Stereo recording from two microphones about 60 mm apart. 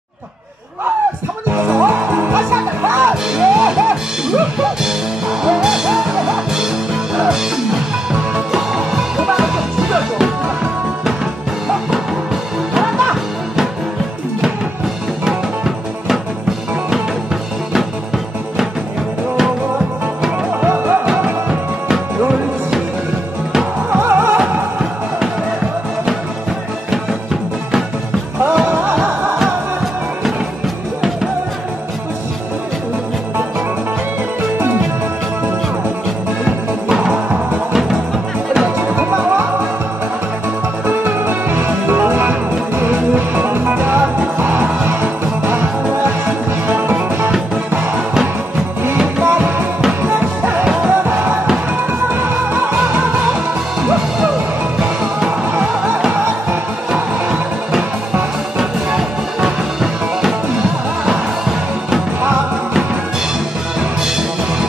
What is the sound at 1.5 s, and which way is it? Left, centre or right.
Music, right.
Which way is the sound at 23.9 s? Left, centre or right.
Right.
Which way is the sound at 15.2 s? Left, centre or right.
Centre.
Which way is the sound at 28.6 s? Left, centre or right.
Right.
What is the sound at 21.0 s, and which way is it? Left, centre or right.
Music, centre.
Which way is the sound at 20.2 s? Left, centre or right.
Centre.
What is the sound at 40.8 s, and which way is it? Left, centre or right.
Music, right.